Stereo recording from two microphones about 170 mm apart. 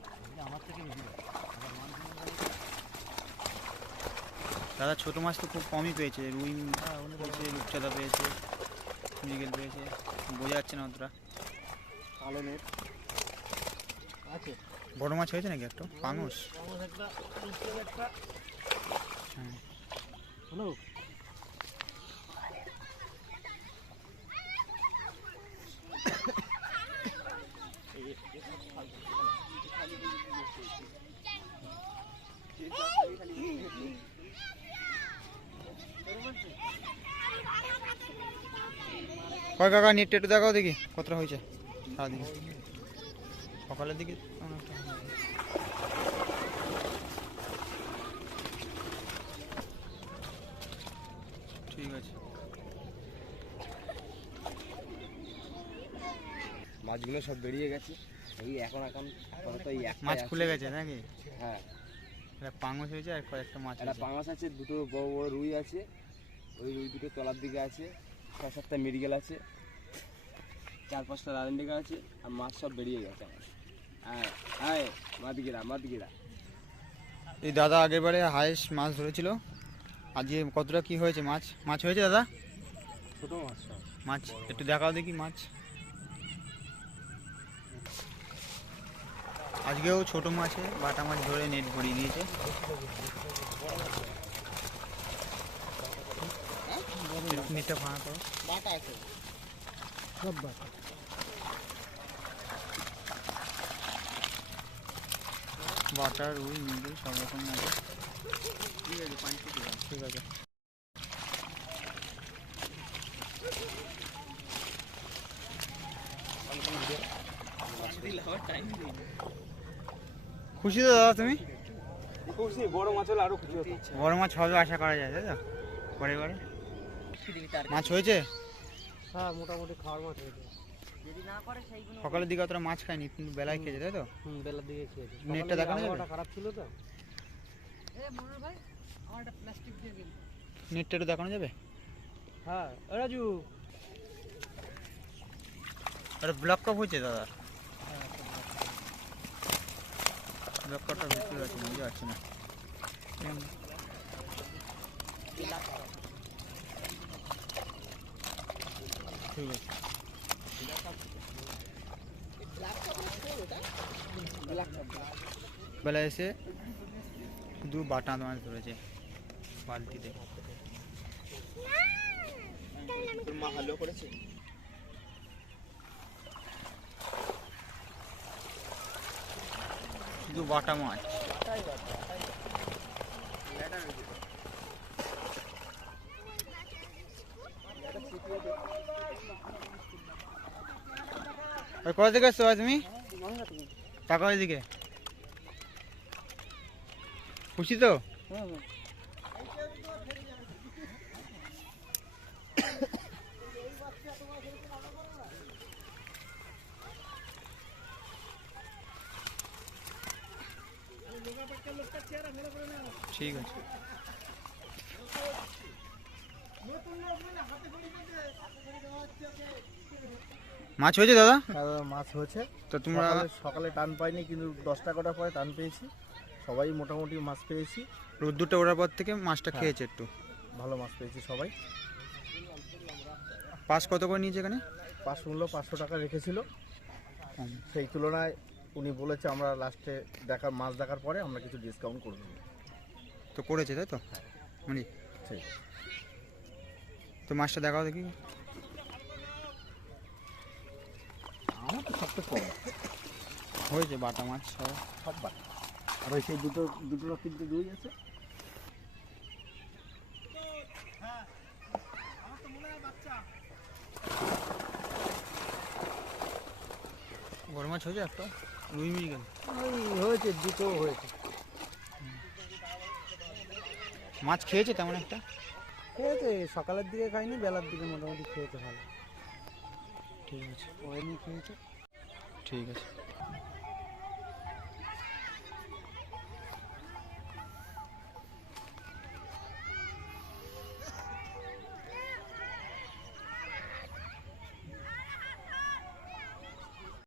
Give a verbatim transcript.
দাদা ছোট মাছ তো খুব কমই পেয়েছে, রুই পেয়েছে, রূপচাঁদা পেয়েছে, মৃগেল পেয়েছে, বোঝা যাচ্ছে না অতটা। কালো নেট আছে, বড় মাছ হয়েছে নাকি একটা পাঙস? হ্যাঁ হ্যালো, কয় কাকা নেটটা একটু দেখাও দেখি কতটা হয়েছে সারাদিকে, সকালের দিকে অনেকটা। ঠিক আছে, মাছগুলো সব বেরিয়ে গেছে, এই এখন এখন মাছ খুলে গেছে নাকি? হ্যাঁ, এটা পাঙস হয়েছে আর কয়েকটা মাছ, একটা পাঙস আছে, দুটো বড় বড় রুই আছে, ওই রুই দুটো তলার দিকে আছে, ছয় সাতটা মৃগেল আছে, চার পাঁচটা রাজেন্ডিকা আছে, আর মাছ সব বেরিয়ে গেছে আমার। হ্যাঁ হ্যাঁ, মাদগিরা মাদগিরা। এই দাদা আগের বারে হাইস্ট মাছ ধরেছিল, আজকে কতটা কি হয়েছে মাছ? মাছ হয়েছে দাদা? ছোট মাছ মাছ একটু দেখাও দেখি মাছ। আজকেও ছোট মাছে বাটা মাছ ধরে নেট ভরিয়ে দিয়েছে। নেটটা ভাঙা করো, বাটা আছে সব বাটা। বাটা রুই মৃগেল সব রকম আছে। ঠিক আছে, পাঁচ কেজি ঠিক আছে। খুশি তো দাদা তুমি? খুশি, বড় মাছ হলে আরো খুশি হতো। বড় মাছ হবে আশা করা যায়, তাই তো? পরে পরে মাছ হয়েছে? হ্যাঁ, মোটামুটি খাওয়ার মাছ হয়েছে। যদি না করে সেইগুলো সকালের দিকে অতটা মাছ খায়নি, কিন্তু বেলায় খেয়েছে, তাই তো? হুম, বেলার দিকে খেয়েছে। নেটটা দেখানো যাবে? ওটা খারাপ ছিল তো। এ মনোর ভাই, আমার একটা প্লাস্টিক দিয়ে দিন। নেটটা একটু দেখানো যাবে? হ্যাঁ, এ রাজু, আরে ব্লক কাপ হয়েছে দাদা। হ্যাঁ, ব্লক কাপটা ভিতরে আছে, বুঝতে পারছি না। ঠিক আছে, বেলা এসে দু বাটা মাছ ধরেছে বালতিতে। মা ভালো করেছে। দু বাটা মাছ, কোথা থেকে এসছো ভাই তুমি? টাকা দিকে খুশি তো? ঠিক আছে, মাছ হয়েছে দাদা? হ্যাঁ দাদা, মাছ হয়েছে। তো তোমরা সকালে টান পাইনি, কিন্তু দশটা কটার পরে টান পেয়েছি, সবাই মোটামুটি মাছ পেয়েছি। রোদ্দুরটা ওঠার পর থেকে মাছটা খেয়েছে, একটু ভালো মাছ পেয়েছি সবাই। পাঁচ কত করে নিয়েছে এখানে? পাঁচ মূল্য পাঁচশো টাকা রেখেছিল, সেই তুলনায় উনি বলেছে আমরা লাস্টে দেখার মাছ দেখার পরে আমরা কিছু ডিসকাউন্ট করে দেবো। তো করেছে তাই তো? মানে ঠিক। তো মাছটা দেখাও দেখি। আমার তো সবচেয়ে কম হয়েছে বাটা মাছ, সব সব বাটা। আর ওই সেই দুটো দুটো তিনটে দুই আছে। বড় মাছ হয়েছে একটা, রুই মৃগেল হয়েছে, দুটো হয়েছে। মাছ খেয়েছে তেমন একটা? খেয়েছে, সকালের দিকে খাইনি, বেলার দিকে মোটামুটি খেয়েছে ভালো। ঠিক আছে, ওই খেয়েছে। ঠিক আছে,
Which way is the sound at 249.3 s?
55° left (ahead or behind).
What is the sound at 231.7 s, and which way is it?
Children playing, 90° left.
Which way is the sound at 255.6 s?
30° left (ahead or behind).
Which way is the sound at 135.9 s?
20° left (ahead or behind).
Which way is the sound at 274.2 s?
Centre (ahead or behind).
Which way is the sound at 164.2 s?
45° left (ahead or behind).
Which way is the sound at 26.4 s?
55° right (ahead or behind).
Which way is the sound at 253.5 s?
20° left (ahead or behind).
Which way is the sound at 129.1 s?
25° left (ahead or behind).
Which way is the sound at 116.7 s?
10° left (ahead or behind).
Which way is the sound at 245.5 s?
90° left.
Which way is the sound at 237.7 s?
20° left (ahead or behind).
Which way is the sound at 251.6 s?
30° left (ahead or behind).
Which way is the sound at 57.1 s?
90° left.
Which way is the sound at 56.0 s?
80° left.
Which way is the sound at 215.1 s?
15° left (ahead or behind).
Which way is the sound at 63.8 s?
55° left (ahead or behind).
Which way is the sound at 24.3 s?
55° right (ahead or behind).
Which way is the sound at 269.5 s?
20° left (ahead or behind).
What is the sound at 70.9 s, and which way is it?
Speech, 30° left (ahead or behind).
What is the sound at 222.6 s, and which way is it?
A man's voice, 5° left (ahead or behind).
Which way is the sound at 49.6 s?
15° right (ahead or behind).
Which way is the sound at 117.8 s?
85° left.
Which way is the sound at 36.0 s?
40° left (ahead or behind).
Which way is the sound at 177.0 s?
30° left (ahead or behind).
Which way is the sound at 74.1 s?
10° left (ahead or behind).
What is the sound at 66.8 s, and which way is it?
Speech, 75° left (ahead or behind).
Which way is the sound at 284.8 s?
60° right (ahead or behind).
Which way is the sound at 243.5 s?
15° left (ahead or behind).